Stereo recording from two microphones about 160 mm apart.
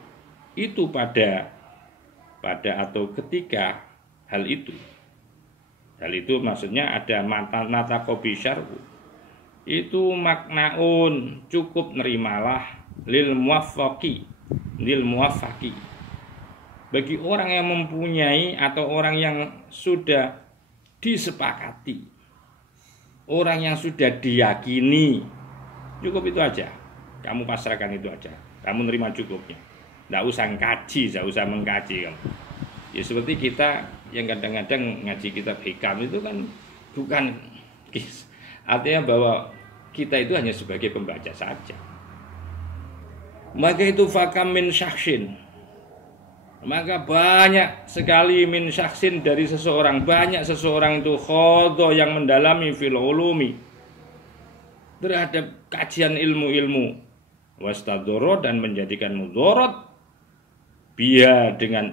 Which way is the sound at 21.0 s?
60° left (ahead or behind).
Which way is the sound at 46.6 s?
60° left (ahead or behind).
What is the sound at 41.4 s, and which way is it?
A man's voice, 60° left (ahead or behind).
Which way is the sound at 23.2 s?
60° left (ahead or behind).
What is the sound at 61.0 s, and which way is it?
A man's voice, 60° left (ahead or behind).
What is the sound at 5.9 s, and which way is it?
Speech, 60° left (ahead or behind).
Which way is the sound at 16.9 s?
60° left (ahead or behind).